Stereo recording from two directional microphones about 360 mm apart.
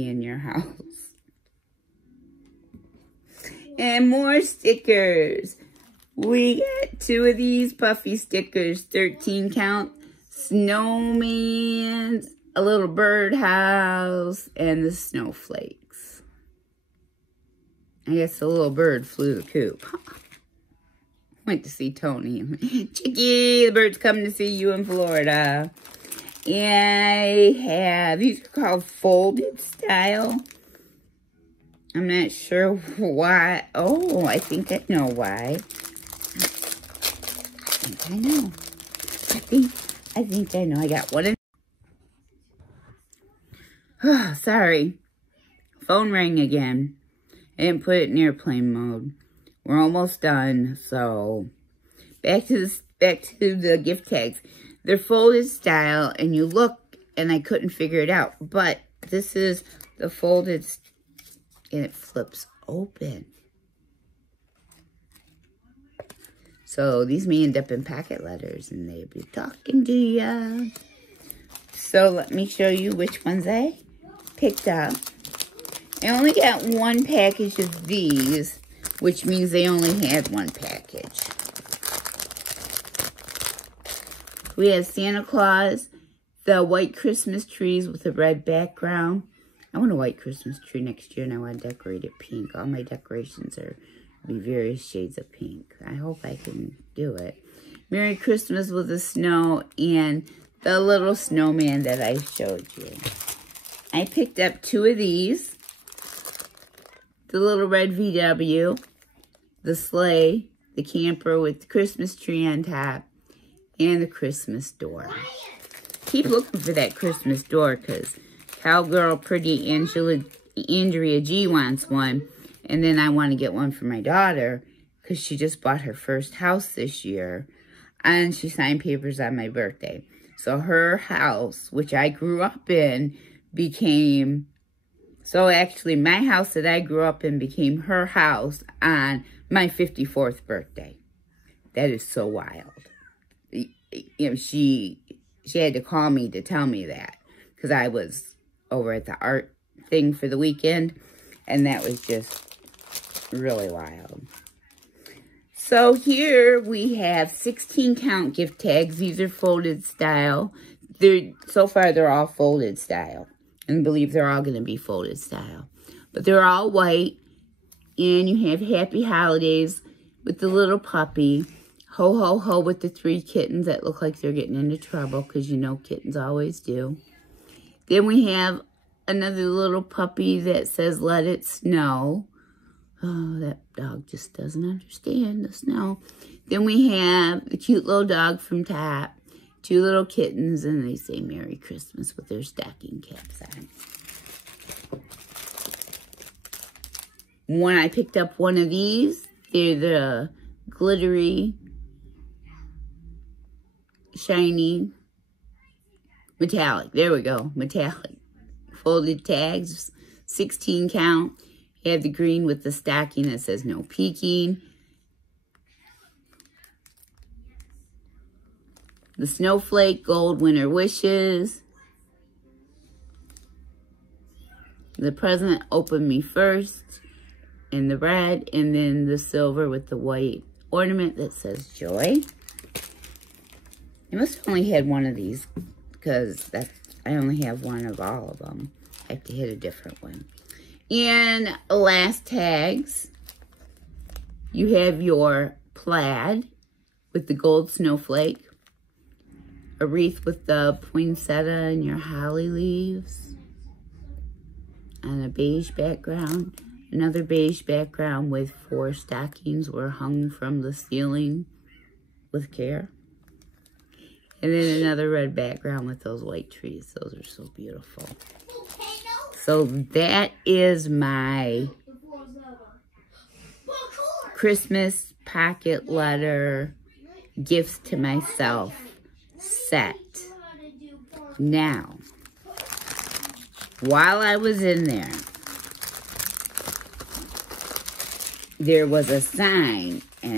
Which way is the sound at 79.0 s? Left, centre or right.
Centre.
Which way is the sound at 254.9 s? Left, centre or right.
Centre.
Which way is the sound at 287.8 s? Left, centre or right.
Centre.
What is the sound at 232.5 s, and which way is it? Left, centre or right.
Crumpling, left.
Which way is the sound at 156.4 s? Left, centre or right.
Centre.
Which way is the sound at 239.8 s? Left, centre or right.
Centre.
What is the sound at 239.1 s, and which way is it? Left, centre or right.
Speech, centre.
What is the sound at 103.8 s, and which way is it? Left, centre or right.
Speech, centre.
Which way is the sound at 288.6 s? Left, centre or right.
Centre.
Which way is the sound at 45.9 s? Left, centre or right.
Centre.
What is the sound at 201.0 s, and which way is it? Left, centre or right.
Speech, centre.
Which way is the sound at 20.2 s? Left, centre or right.
Left.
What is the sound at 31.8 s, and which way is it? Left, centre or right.
Speech, centre.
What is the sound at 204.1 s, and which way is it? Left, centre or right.
Speech, centre.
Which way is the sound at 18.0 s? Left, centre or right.
Centre.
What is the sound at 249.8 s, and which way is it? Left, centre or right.
Speech, centre.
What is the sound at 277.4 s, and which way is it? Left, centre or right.
Speech, centre.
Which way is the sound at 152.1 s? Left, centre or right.
Centre.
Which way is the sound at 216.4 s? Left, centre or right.
Centre.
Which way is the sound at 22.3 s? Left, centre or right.
Centre.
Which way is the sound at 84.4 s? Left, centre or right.
Centre.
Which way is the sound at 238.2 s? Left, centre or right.
Centre.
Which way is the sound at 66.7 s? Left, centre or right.
Centre.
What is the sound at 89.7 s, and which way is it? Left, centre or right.
Speech, centre.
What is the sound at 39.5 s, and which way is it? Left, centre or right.
Speech, centre.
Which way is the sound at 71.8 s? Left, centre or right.
Centre.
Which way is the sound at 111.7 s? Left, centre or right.
Centre.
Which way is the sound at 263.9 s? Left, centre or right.
Centre.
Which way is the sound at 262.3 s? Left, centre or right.
Centre.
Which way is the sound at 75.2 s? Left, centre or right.
Centre.